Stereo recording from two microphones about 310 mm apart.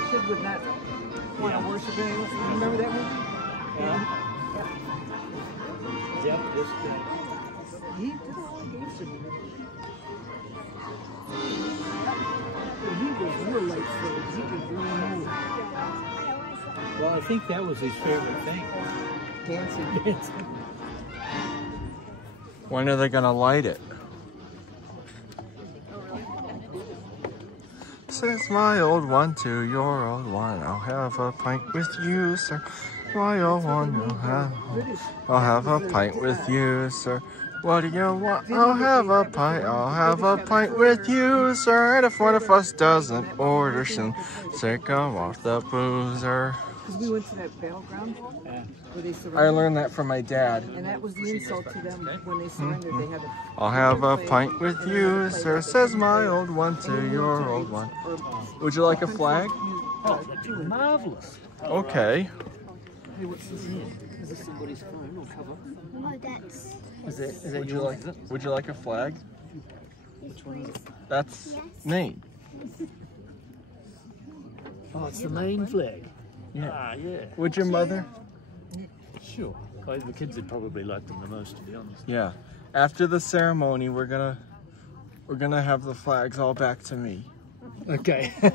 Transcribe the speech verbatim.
Sid would not want to worship anyone else. Remember that movie? Yeah. Yeah. Yep, this guy. He did a lot of gangster movies. He was real light footed. He was really move. Well, I think that was his favorite thing. Dancing, dancing. When are they going to light it? Since my old one to your old one, I'll have a pint with you, sir. My old one, I'll have, I'll have a pint with you, sir. What do you want? I'll have a pint, I'll have a pint with you, sir. And if one of us doesn't order soon, say come off the boozer. Because we went to that battleground yeah. where they surrendered. I learned that from my dad. And that was the insult to them when they surrendered. Mm-hmm. They had a I'll have a pint with you, sir, says my old one to your old one. Would you like a flag? Oh, marvelous. Okay. Hey, what's this? Is this somebody's phone or cover? Oh, that's... Is it, is would, you like, would you like a flag? Which one is it? That's Maine. Oh, it's the Maine flag. Yeah. Ah, yeah. Would your mother? Sure. Well, the kids would probably like them the most, to be honest. Yeah. After the ceremony, we're gonna we're gonna have the flags all back to me. Okay.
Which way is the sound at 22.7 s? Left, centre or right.
Centre.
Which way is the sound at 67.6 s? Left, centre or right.
Centre.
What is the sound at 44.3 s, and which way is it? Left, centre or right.
Speech, centre.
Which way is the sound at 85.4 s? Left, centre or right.
Left.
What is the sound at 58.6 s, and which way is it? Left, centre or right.
Speech, centre.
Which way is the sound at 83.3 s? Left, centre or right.
Left.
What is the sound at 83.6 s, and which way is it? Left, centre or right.
Speech, left.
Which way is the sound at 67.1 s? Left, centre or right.
Centre.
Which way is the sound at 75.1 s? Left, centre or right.
Left.